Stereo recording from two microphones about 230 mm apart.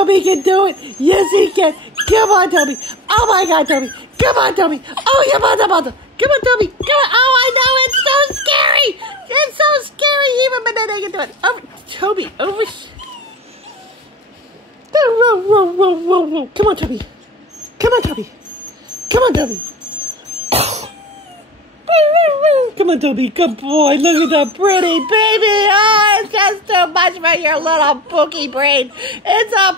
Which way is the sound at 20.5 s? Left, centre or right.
Right.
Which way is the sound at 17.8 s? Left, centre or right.
Centre.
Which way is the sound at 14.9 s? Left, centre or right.
Centre.